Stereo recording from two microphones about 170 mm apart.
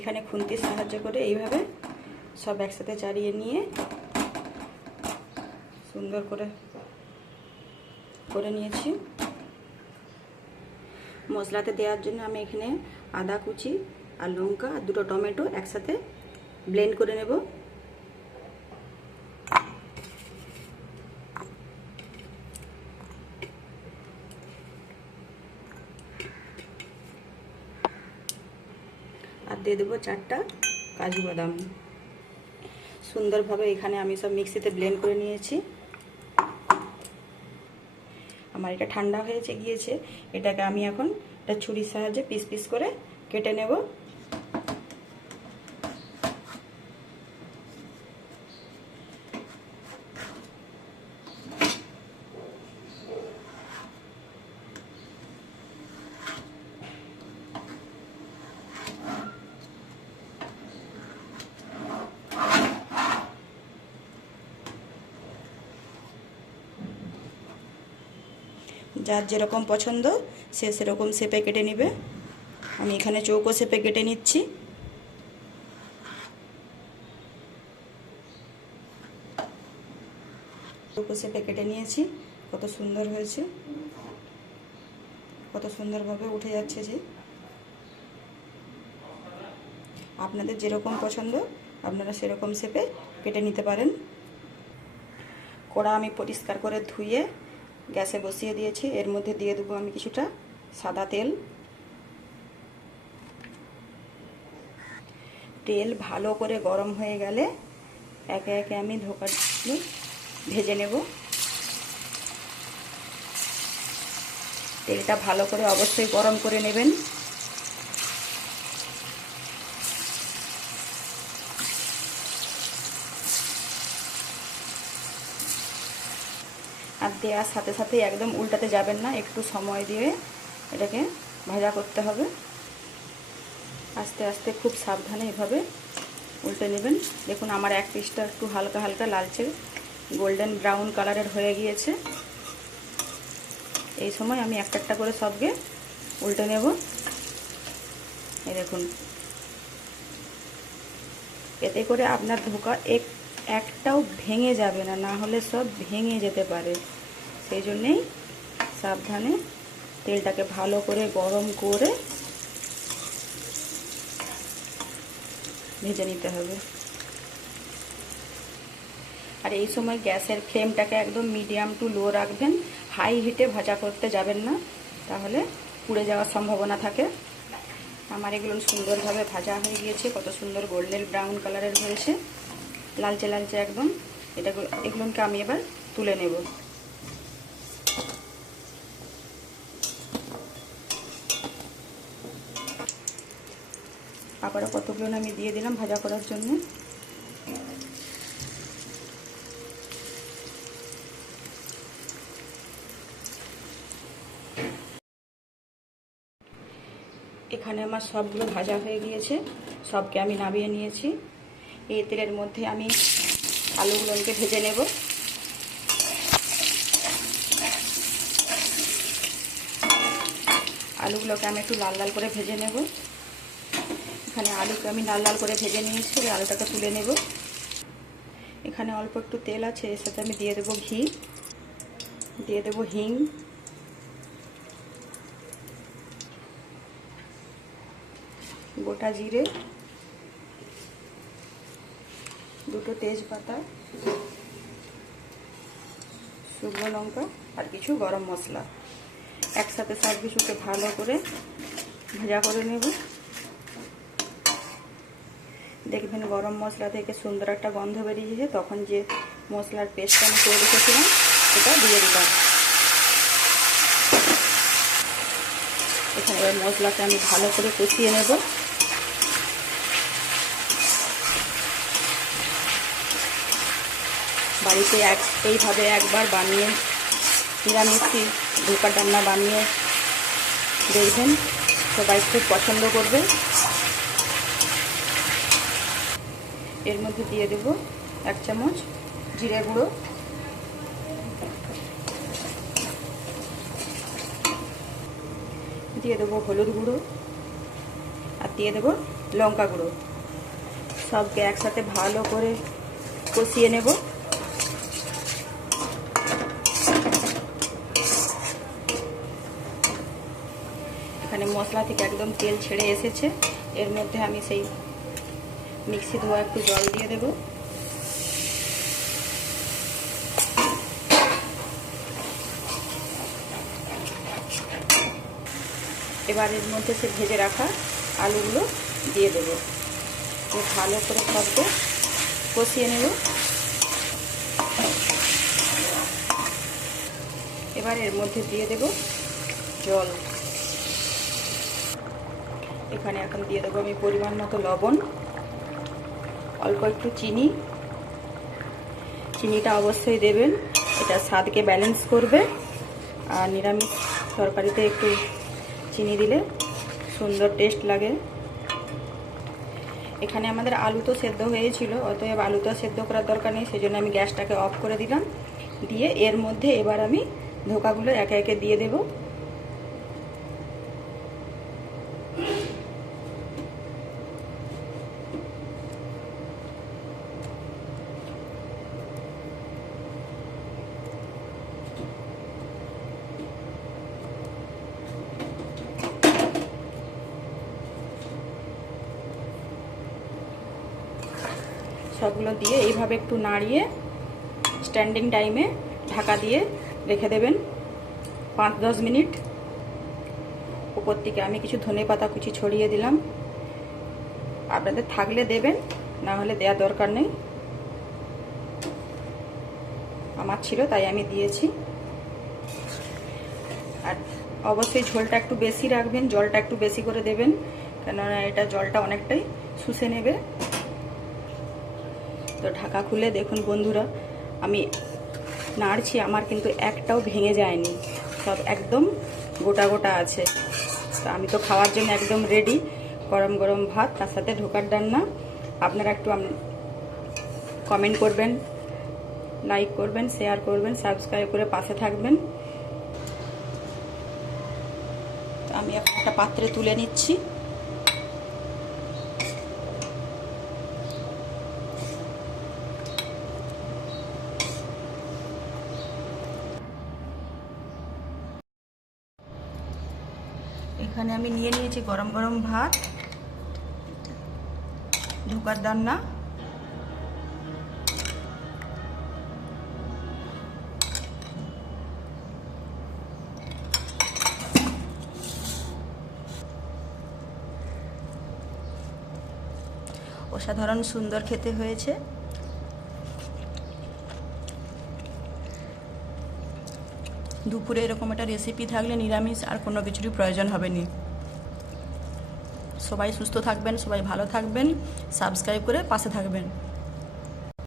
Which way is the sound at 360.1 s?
5° left (ahead or behind).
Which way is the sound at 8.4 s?
5° left (ahead or behind).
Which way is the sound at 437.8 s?
5° left (ahead or behind).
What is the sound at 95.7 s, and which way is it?
Speech, centre (ahead or behind).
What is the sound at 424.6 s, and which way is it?
Speech, 5° left (ahead or behind).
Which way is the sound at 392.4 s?
Centre (ahead or behind).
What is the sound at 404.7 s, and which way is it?
Speech, 10° left (ahead or behind).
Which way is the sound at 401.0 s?
5° left (ahead or behind).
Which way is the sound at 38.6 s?
10° left (ahead or behind).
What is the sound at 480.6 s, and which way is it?
A woman's voice, centre (ahead or behind).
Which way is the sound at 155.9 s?
5° left (ahead or behind).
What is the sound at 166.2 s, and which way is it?
Speech, 5° left (ahead or behind).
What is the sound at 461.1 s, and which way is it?
Speech, 20° right (ahead or behind).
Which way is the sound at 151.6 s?
5° left (ahead or behind).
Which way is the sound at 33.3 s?
Centre (ahead or behind).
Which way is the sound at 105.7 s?
10° left (ahead or behind).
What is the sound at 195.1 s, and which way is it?
A woman's voice, 5° left (ahead or behind).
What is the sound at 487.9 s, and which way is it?
A woman's voice, centre (ahead or behind).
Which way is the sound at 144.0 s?
5° left (ahead or behind).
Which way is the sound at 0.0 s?
5° left (ahead or behind).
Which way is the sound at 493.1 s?
Centre (ahead or behind).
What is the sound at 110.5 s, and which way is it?
Speech, 10° left (ahead or behind).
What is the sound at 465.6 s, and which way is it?
Speech, centre (ahead or behind).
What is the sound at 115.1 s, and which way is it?
Speech, 5° left (ahead or behind).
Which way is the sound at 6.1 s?
Centre (ahead or behind).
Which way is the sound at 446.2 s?
30° left (ahead or behind).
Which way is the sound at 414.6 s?
5° left (ahead or behind).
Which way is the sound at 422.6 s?
Centre (ahead or behind).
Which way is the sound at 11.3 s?
5° left (ahead or behind).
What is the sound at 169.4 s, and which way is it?
Speech, 5° left (ahead or behind).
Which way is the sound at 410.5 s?
5° left (ahead or behind).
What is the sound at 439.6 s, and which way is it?
A woman's voice, 10° left (ahead or behind).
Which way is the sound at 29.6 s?
Centre (ahead or behind).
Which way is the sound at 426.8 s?
5° left (ahead or behind).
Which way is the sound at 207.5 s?
5° left (ahead or behind).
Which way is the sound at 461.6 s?
5° right (ahead or behind).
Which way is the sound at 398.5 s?
5° left (ahead or behind).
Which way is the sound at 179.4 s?
Centre (ahead or behind).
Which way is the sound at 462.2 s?
15° left (ahead or behind).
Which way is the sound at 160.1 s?
5° left (ahead or behind).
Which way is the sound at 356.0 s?
10° left (ahead or behind).